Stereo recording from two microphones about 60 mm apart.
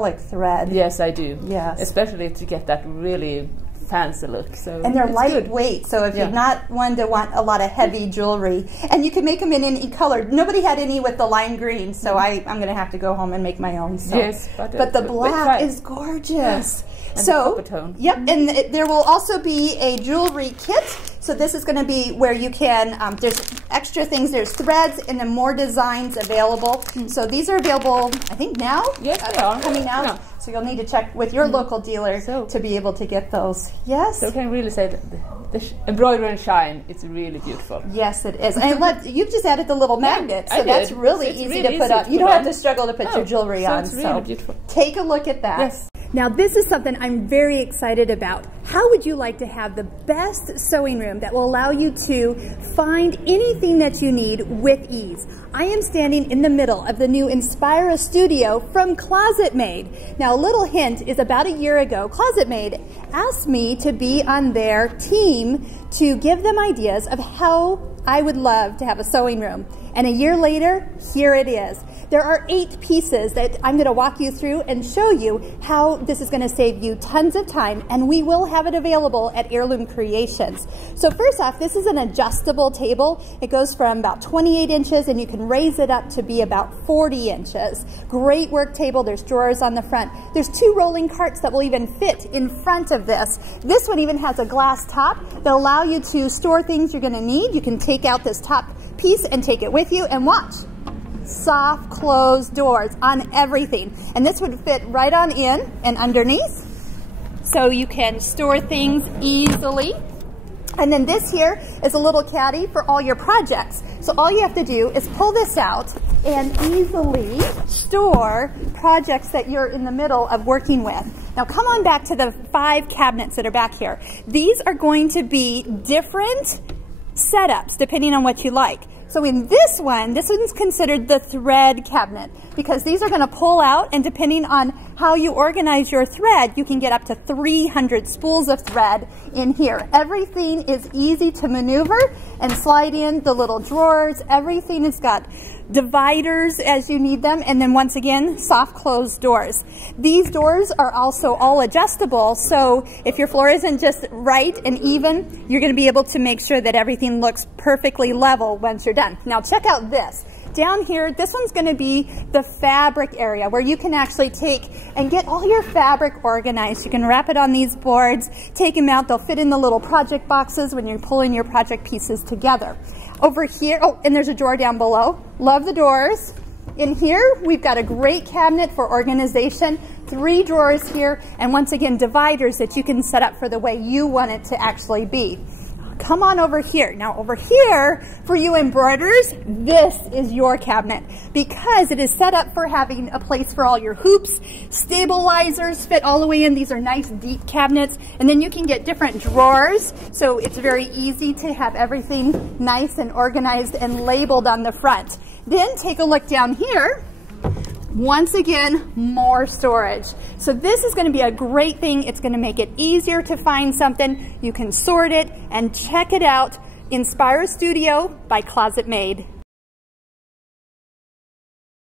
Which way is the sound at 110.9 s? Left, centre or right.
Left.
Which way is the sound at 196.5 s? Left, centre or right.
Left.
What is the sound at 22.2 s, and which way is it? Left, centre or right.
A woman's voice, left.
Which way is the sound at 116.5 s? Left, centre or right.
Left.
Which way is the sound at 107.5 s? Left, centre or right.
Left.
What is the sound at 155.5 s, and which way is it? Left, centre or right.
Speech, left.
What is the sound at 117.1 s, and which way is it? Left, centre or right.
A woman's voice, left.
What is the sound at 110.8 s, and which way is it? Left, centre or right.
A woman's voice, left.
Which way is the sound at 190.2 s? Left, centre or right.
Left.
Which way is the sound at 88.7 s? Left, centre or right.
Left.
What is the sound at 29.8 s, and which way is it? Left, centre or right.
A woman's voice, left.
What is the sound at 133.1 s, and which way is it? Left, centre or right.
A woman's voice, left.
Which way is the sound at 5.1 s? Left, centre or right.
Left.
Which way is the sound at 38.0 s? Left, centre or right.
Left.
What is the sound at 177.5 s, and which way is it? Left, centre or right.
A woman's voice, left.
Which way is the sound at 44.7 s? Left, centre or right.
Left.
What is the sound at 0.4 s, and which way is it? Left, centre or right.
A woman's voice, left.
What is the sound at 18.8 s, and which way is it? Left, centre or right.
A woman's voice, left.